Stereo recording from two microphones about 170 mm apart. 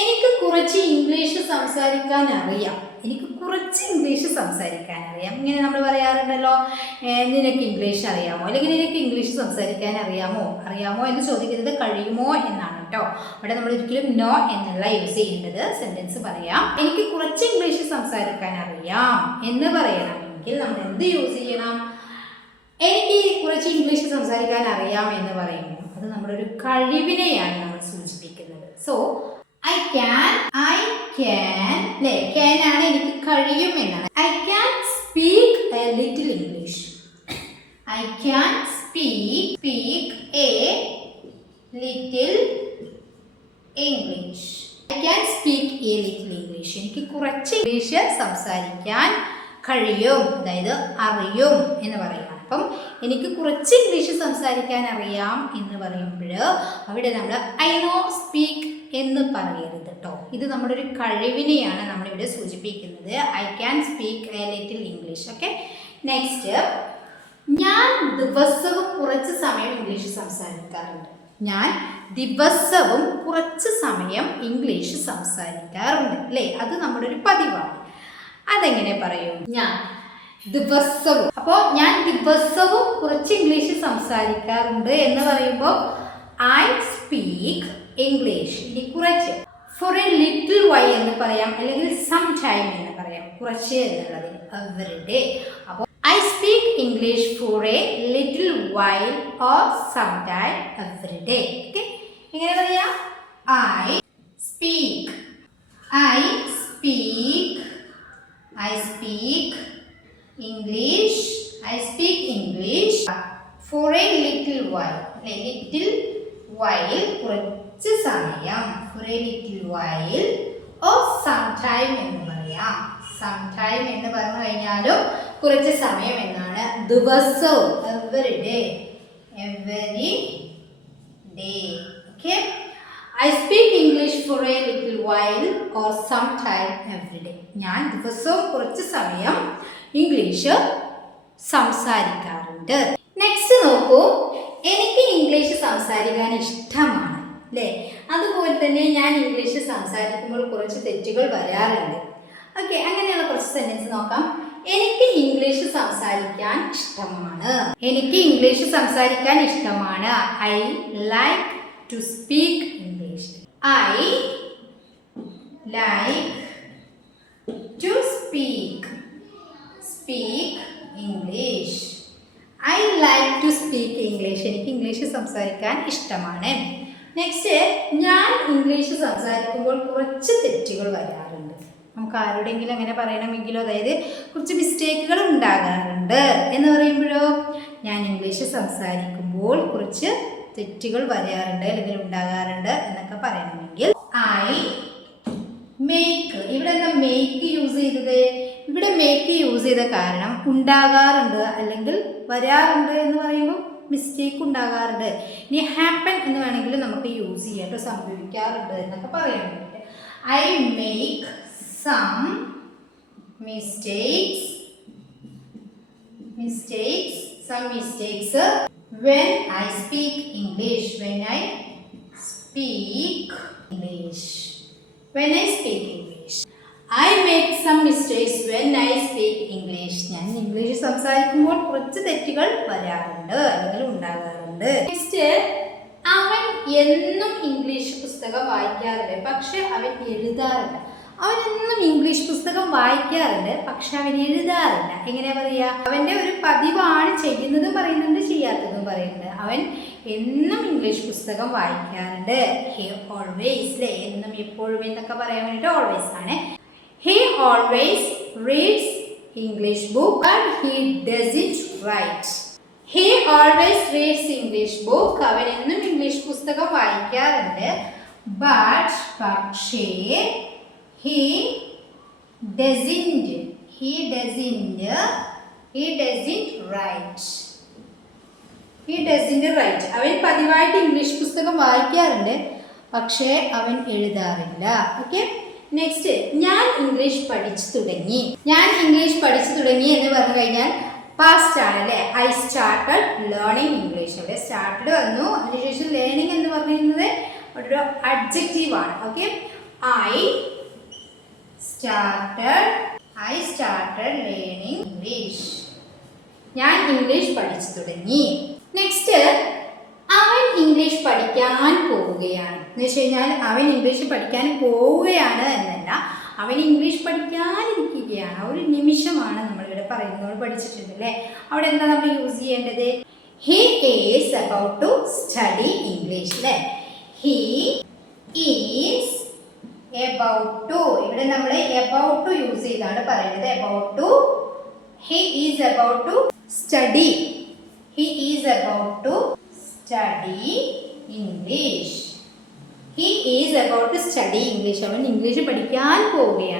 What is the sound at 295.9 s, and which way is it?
A woman's voice, 15° right (ahead or behind).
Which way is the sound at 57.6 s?
Centre (ahead or behind).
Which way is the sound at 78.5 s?
Centre (ahead or behind).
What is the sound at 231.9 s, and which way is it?
A woman's voice, 5° right (ahead or behind).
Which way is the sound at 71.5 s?
20° right (ahead or behind).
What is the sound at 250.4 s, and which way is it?
A woman's voice, 10° right (ahead or behind).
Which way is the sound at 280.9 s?
25° right (ahead or behind).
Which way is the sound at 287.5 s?
25° right (ahead or behind).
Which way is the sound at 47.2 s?
5° right (ahead or behind).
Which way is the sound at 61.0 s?
5° right (ahead or behind).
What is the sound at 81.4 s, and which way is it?
A woman's voice, 10° right (ahead or behind).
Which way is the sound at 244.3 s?
10° right (ahead or behind).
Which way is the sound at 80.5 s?
30° right (ahead or behind).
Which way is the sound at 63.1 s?
5° right (ahead or behind).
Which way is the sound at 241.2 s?
20° right (ahead or behind).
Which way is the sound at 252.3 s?
10° right (ahead or behind).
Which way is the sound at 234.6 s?
15° right (ahead or behind).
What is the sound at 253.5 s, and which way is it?
A woman's voice, 10° right (ahead or behind).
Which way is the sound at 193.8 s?
Centre (ahead or behind).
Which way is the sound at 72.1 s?
5° right (ahead or behind).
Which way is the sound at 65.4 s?
5° right (ahead or behind).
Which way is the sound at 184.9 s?
Centre (ahead or behind).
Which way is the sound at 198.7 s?
25° right (ahead or behind).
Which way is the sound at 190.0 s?
5° right (ahead or behind).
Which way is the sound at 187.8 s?
15° right (ahead or behind).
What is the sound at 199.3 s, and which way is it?
A woman's voice, 10° right (ahead or behind).